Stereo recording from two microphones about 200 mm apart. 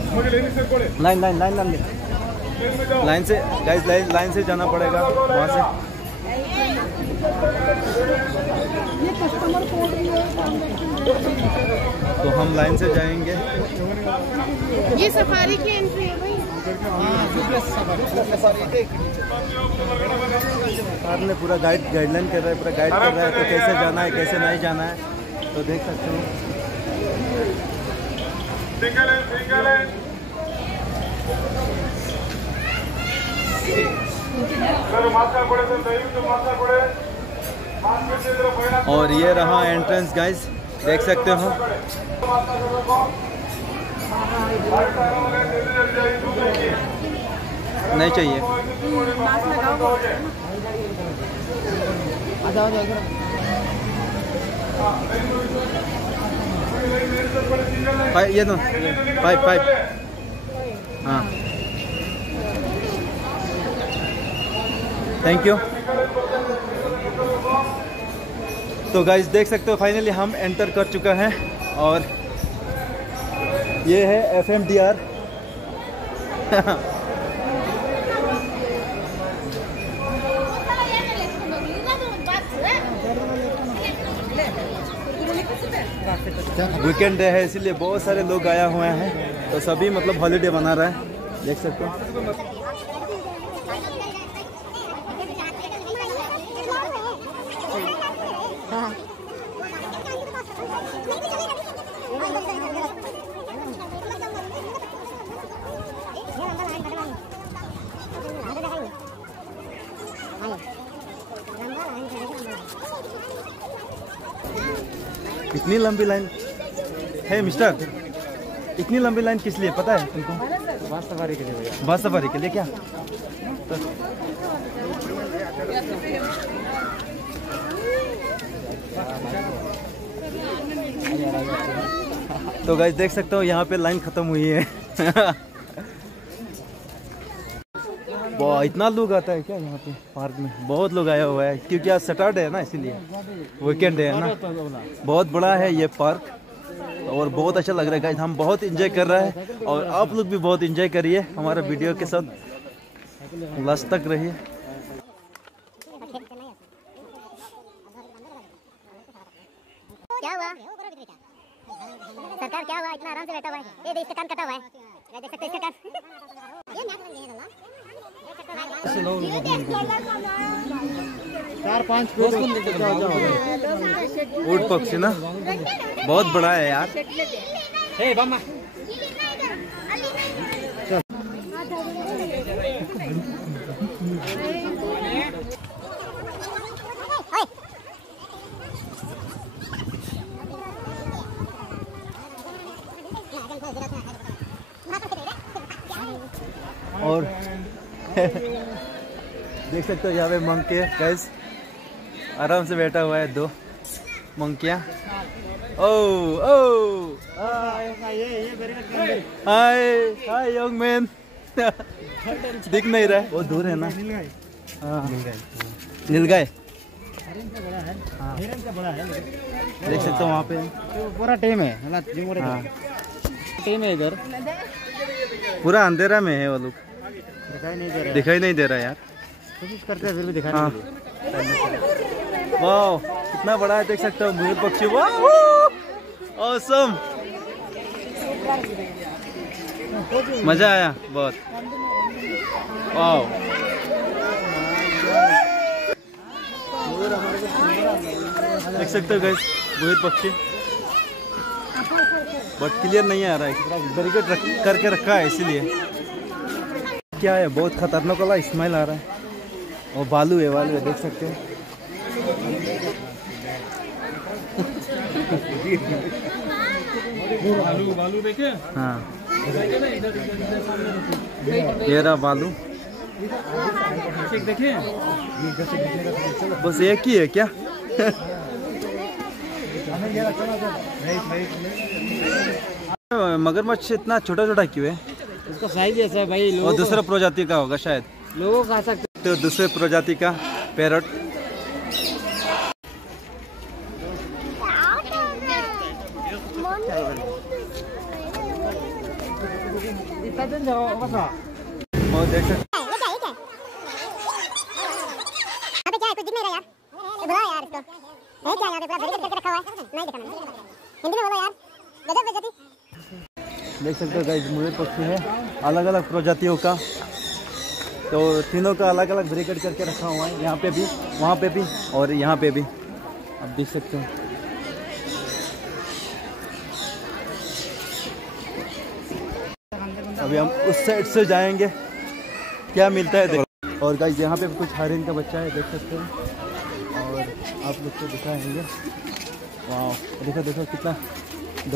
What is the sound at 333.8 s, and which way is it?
Speech, 15° right (ahead or behind).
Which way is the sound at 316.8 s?
55° left (ahead or behind).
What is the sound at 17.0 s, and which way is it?
Speech, 45° right (ahead or behind).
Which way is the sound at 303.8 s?
25° right (ahead or behind).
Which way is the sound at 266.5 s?
55° left (ahead or behind).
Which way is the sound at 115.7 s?
5° right (ahead or behind).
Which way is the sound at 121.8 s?
5° left (ahead or behind).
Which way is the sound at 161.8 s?
30° right (ahead or behind).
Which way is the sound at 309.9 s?
10° left (ahead or behind).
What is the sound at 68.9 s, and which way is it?
Speech, centre (ahead or behind).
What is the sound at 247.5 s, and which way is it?
Speech, 50° left (ahead or behind).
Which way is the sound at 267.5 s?
60° left (ahead or behind).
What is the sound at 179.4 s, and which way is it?
Children playing, 50° right (ahead or behind).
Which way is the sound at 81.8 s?
30° right (ahead or behind).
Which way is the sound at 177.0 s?
50° right (ahead or behind).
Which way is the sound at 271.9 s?
10° right (ahead or behind).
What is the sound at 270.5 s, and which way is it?
Speech, 55° left (ahead or behind).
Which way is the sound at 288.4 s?
30° left (ahead or behind).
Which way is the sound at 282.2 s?
55° left (ahead or behind).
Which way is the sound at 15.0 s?
55° right (ahead or behind).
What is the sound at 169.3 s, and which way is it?
A child's voice, 30° left (ahead or behind).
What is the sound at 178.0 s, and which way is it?
Speech, 30° right (ahead or behind).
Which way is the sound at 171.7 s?
35° left (ahead or behind).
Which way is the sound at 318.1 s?
15° right (ahead or behind).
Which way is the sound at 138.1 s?
50° left (ahead or behind).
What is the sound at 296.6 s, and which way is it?
A man's voice, 20° right (ahead or behind).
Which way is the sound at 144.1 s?
35° left (ahead or behind).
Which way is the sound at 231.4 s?
35° left (ahead or behind).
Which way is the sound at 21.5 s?
15° right (ahead or behind).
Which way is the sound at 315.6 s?
15° right (ahead or behind).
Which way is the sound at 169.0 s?
45° right (ahead or behind).